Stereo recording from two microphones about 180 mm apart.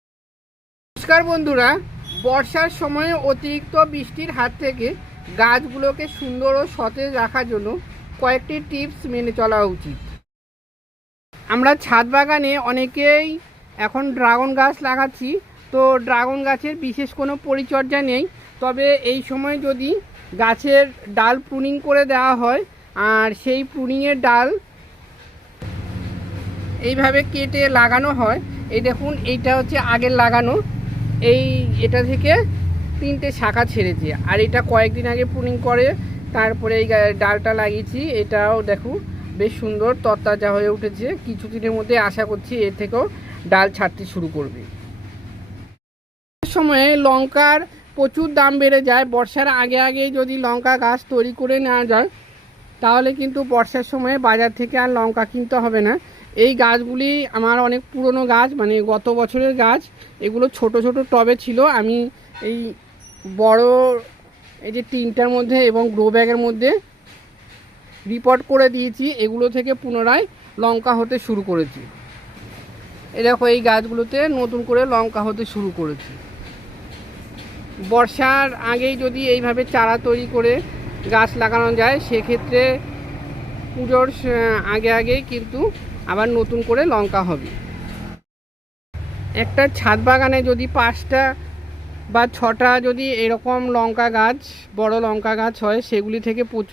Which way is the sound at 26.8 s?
5° right (ahead or behind).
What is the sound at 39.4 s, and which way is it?
Speech, centre (ahead or behind).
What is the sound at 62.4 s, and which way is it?
Speech, 15° right (ahead or behind).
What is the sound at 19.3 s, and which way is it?
Speech, 10° right (ahead or behind).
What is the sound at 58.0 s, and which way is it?
Speech, 25° right (ahead or behind).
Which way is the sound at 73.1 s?
Centre (ahead or behind).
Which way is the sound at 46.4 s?
30° right (ahead or behind).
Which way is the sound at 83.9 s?
Centre (ahead or behind).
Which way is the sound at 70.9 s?
10° right (ahead or behind).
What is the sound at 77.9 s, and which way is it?
Speech, 5° right (ahead or behind).